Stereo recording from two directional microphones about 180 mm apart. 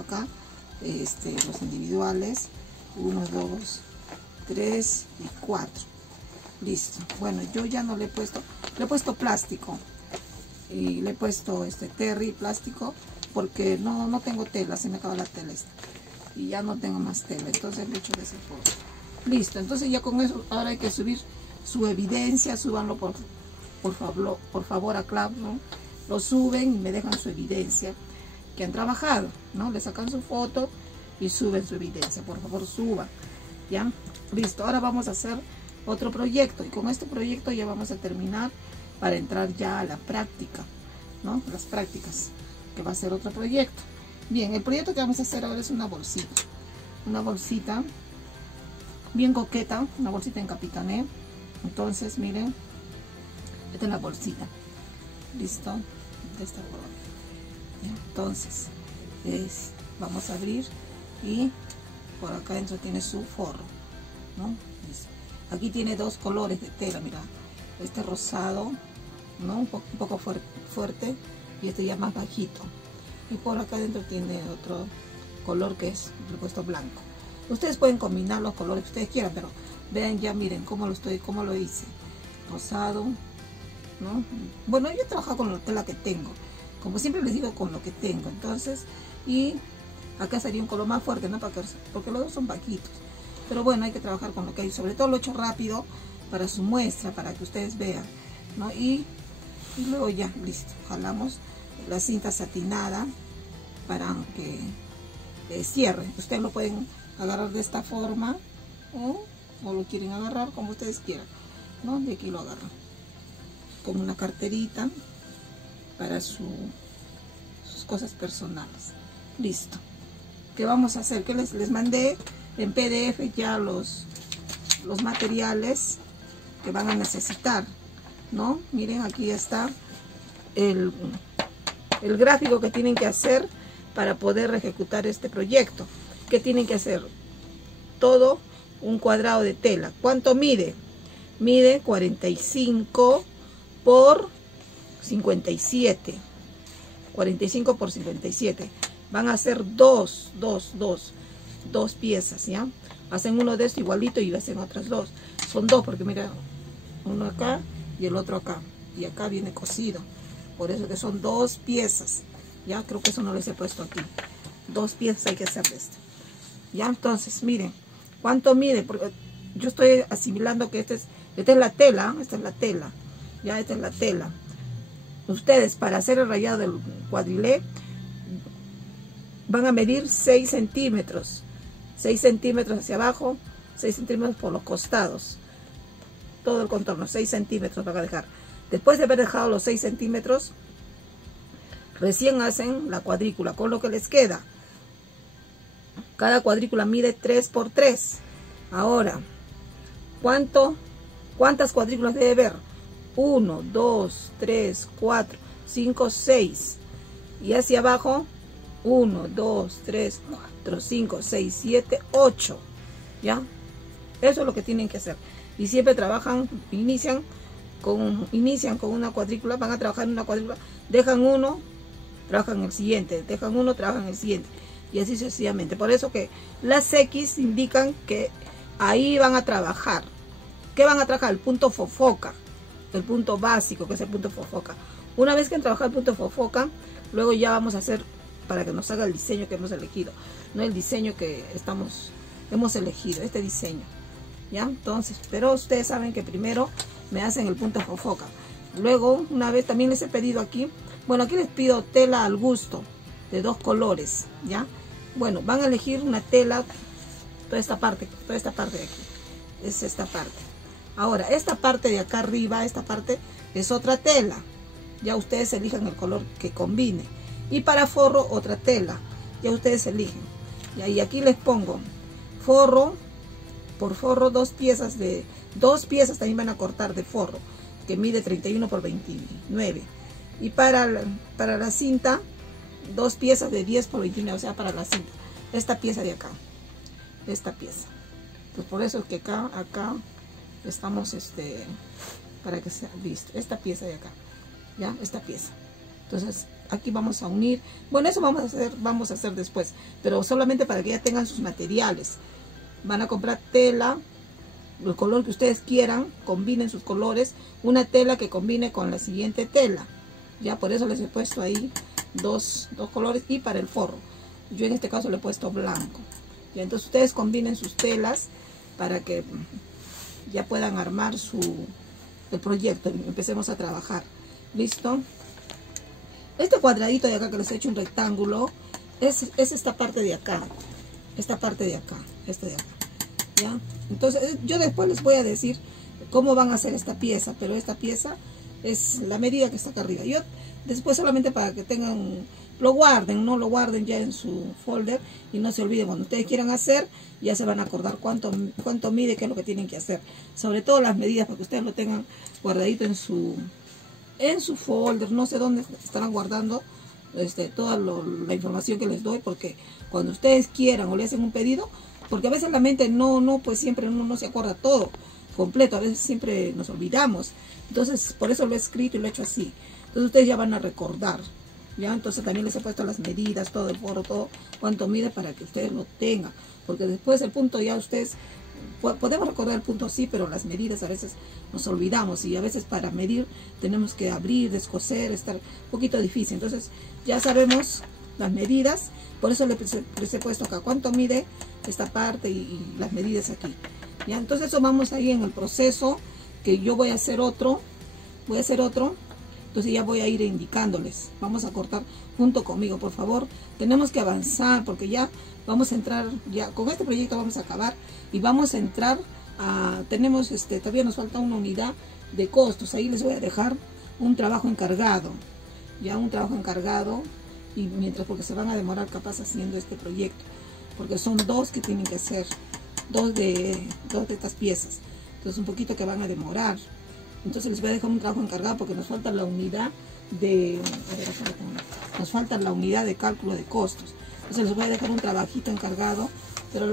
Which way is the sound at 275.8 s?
20° right (ahead or behind).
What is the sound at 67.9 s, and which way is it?
Speech, 15° right (ahead or behind).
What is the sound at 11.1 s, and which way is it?
Speech, 10° right (ahead or behind).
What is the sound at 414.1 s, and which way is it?
Speech, 30° right (ahead or behind).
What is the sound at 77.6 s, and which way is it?
Speech, 20° right (ahead or behind).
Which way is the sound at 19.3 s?
10° right (ahead or behind).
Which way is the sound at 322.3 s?
25° right (ahead or behind).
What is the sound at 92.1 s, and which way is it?
A woman's voice, 15° right (ahead or behind).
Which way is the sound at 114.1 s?
20° right (ahead or behind).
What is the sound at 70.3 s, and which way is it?
Speech, 20° right (ahead or behind).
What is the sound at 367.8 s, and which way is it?
Speech, 30° right (ahead or behind).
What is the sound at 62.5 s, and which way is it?
Speech, 15° right (ahead or behind).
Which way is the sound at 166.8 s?
15° right (ahead or behind).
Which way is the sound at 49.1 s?
10° right (ahead or behind).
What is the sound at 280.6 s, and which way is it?
A woman's voice, 15° right (ahead or behind).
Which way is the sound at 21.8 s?
15° right (ahead or behind).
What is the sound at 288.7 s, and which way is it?
A woman's voice, 20° right (ahead or behind).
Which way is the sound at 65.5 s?
15° right (ahead or behind).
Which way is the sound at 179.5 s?
10° right (ahead or behind).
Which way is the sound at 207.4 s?
5° right (ahead or behind).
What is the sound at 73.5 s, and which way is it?
Speech, 25° right (ahead or behind).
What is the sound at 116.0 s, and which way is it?
Speech, 20° right (ahead or behind).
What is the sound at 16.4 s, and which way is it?
Speech, 15° right (ahead or behind).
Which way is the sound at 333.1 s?
20° right (ahead or behind).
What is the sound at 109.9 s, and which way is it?
Speech, 20° right (ahead or behind).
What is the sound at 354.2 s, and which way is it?
Speech, 30° right (ahead or behind).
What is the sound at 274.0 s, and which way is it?
Speech, 15° right (ahead or behind).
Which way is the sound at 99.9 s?
15° right (ahead or behind).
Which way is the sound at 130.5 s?
5° right (ahead or behind).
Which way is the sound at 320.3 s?
25° right (ahead or behind).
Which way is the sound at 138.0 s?
5° right (ahead or behind).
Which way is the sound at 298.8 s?
25° right (ahead or behind).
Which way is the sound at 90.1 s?
15° right (ahead or behind).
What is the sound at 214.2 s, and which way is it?
Speech, 5° right (ahead or behind).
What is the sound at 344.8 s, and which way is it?
Speech, 30° right (ahead or behind).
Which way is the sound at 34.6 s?
15° right (ahead or behind).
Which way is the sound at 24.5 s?
10° right (ahead or behind).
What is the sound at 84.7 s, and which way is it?
Speech, 20° right (ahead or behind).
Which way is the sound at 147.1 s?
5° right (ahead or behind).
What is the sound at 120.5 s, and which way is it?
Speech, 20° right (ahead or behind).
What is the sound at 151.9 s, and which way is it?
Speech, 5° right (ahead or behind).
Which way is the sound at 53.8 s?
15° right (ahead or behind).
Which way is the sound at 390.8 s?
30° right (ahead or behind).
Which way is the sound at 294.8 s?
20° right (ahead or behind).